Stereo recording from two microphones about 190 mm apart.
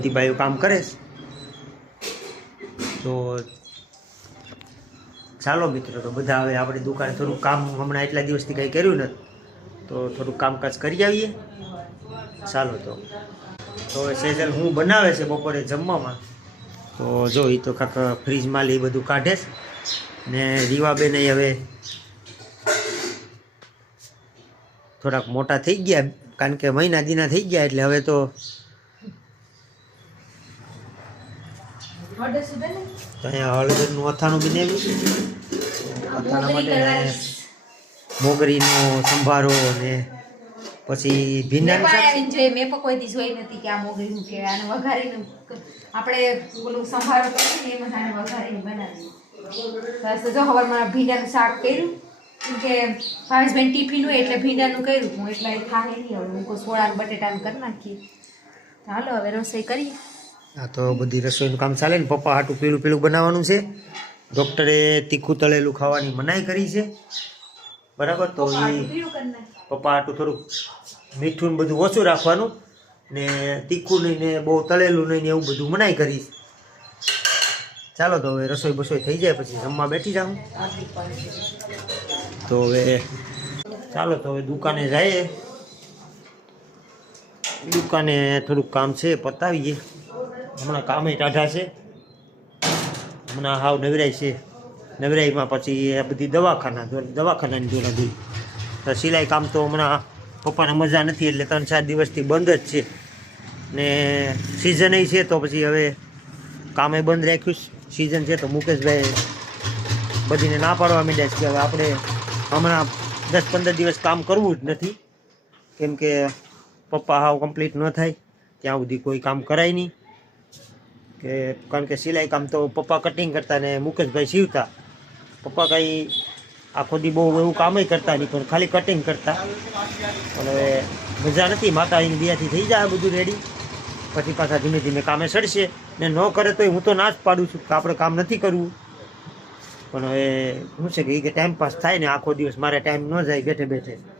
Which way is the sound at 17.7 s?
15° right (ahead or behind).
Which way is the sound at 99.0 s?
15° right (ahead or behind).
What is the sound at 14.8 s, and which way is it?
Speech, 5° right (ahead or behind).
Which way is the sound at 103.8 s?
5° right (ahead or behind).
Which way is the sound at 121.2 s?
15° right (ahead or behind).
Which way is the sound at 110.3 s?
10° right (ahead or behind).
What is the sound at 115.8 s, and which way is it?
Speech, 15° right (ahead or behind).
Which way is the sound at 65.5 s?
50° right (ahead or behind).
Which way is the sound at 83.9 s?
5° right (ahead or behind).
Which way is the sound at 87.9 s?
10° right (ahead or behind).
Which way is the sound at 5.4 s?
10° right (ahead or behind).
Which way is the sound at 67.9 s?
5° right (ahead or behind).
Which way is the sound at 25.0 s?
10° right (ahead or behind).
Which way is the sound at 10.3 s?
10° right (ahead or behind).